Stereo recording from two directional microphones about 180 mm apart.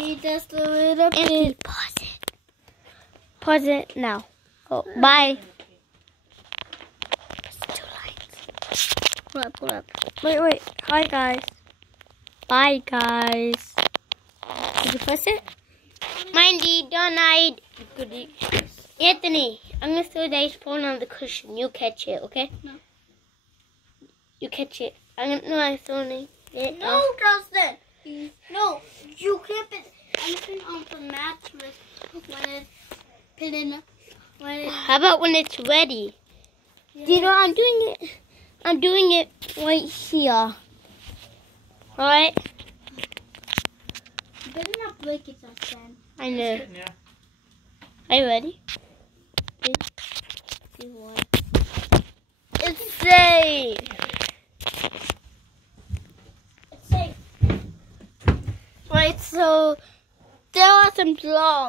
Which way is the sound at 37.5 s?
25° left (ahead or behind).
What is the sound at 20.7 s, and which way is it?
A woman's voice, 5° left (ahead or behind).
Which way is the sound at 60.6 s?
30° right (ahead or behind).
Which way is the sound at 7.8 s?
15° right (ahead or behind).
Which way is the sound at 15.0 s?
45° left (ahead or behind).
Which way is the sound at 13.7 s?
15° right (ahead or behind).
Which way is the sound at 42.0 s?
Centre (ahead or behind).